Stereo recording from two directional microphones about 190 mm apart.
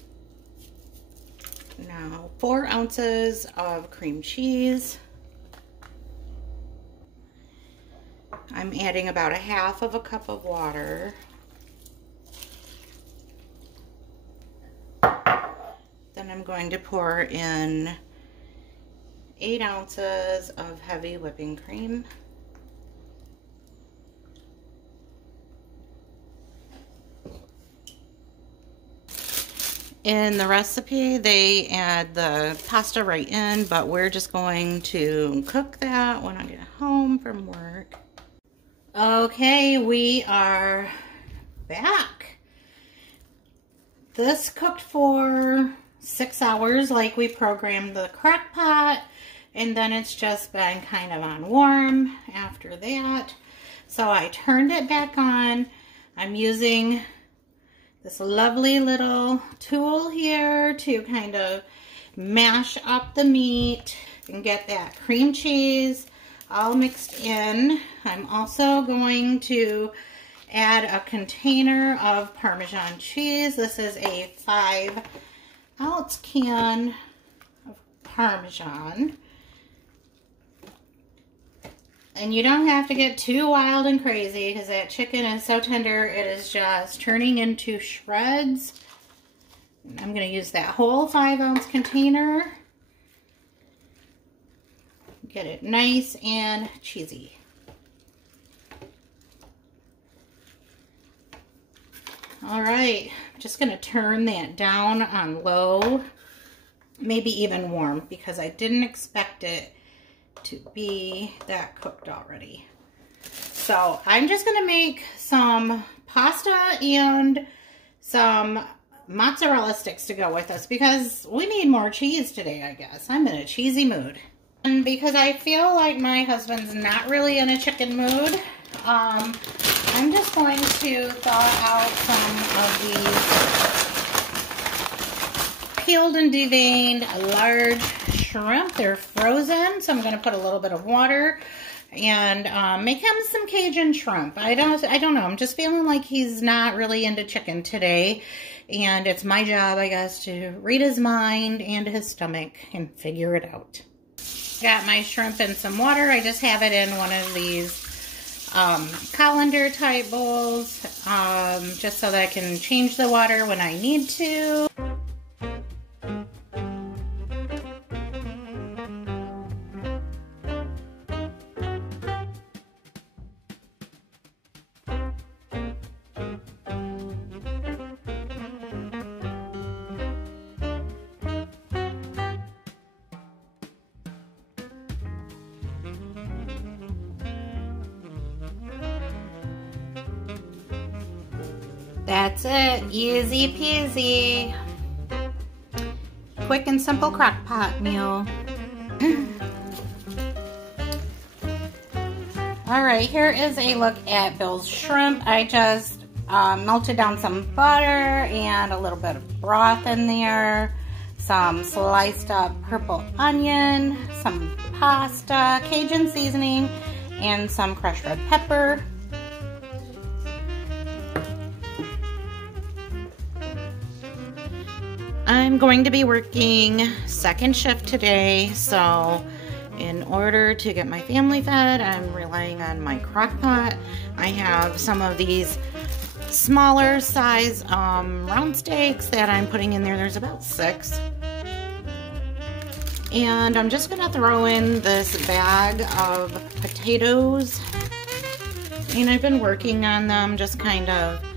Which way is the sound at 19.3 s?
50° right (ahead or behind).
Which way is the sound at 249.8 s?
40° right (ahead or behind).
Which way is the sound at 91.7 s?
40° left (ahead or behind).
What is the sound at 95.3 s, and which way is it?
A woman's voice, 35° left (ahead or behind).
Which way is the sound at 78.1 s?
30° left (ahead or behind).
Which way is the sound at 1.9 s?
55° right (ahead or behind).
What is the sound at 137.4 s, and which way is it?
A woman's voice, 50° left (ahead or behind).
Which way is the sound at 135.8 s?
50° left (ahead or behind).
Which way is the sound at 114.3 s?
45° left (ahead or behind).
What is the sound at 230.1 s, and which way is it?
A woman's voice, 30° right (ahead or behind).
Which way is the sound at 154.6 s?
45° left (ahead or behind).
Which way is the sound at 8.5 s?
55° right (ahead or behind).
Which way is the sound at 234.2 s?
40° right (ahead or behind).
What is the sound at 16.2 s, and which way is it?
Speech, 55° right (ahead or behind).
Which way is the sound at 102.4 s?
35° left (ahead or behind).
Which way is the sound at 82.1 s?
30° left (ahead or behind).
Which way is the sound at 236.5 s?
45° right (ahead or behind).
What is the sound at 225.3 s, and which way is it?
A woman's voice, 45° right (ahead or behind).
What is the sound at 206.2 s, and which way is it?
A woman's voice, 10° left (ahead or behind).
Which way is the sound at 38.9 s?
45° left (ahead or behind).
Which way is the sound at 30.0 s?
45° right (ahead or behind).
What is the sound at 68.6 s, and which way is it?
Speech, 40° left (ahead or behind).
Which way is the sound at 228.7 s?
45° right (ahead or behind).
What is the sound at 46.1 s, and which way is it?
Speech, 40° left (ahead or behind).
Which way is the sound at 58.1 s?
45° left (ahead or behind).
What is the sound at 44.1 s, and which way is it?
Speech, 40° left (ahead or behind).